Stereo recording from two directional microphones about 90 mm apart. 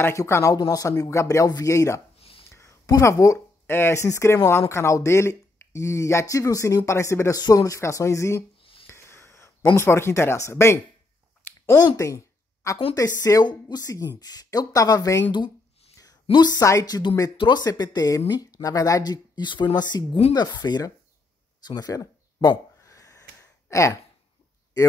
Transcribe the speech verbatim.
aqui o canal do nosso amigo Gabriel Vieira. Por favor, é, se inscrevam lá no canal dele e ativem o sininho para receber as suas notificações e vamos para o que interessa. Bem, ontem aconteceu o seguinte, eu estava vendo no site do metrô C P T M, na verdade isso foi numa segunda-feira, segunda-feira? Bom, é, eu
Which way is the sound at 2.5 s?
35° left (ahead or behind).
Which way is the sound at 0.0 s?
30° left (ahead or behind).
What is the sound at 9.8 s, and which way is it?
Speech, 25° left (ahead or behind).